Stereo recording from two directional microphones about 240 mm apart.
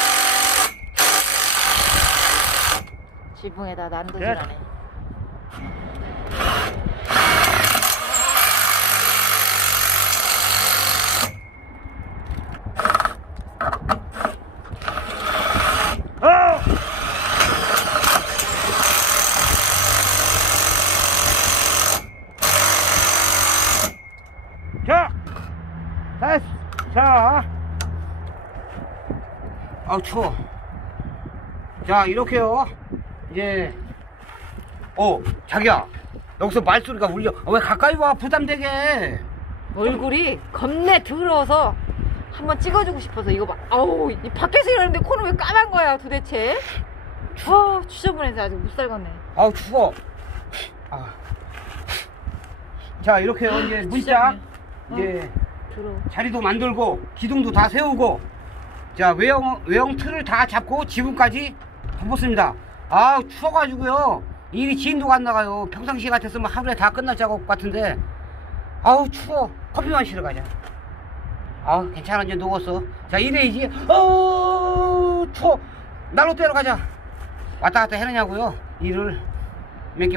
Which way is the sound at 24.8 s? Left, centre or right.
Centre.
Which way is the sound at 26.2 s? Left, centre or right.
Centre.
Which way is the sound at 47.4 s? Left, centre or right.
Centre.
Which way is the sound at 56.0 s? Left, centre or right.
Centre.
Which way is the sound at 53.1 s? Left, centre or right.
Centre.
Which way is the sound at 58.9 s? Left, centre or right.
Centre.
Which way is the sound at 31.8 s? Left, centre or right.
Centre.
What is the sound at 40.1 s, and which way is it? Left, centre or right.
Speech, centre.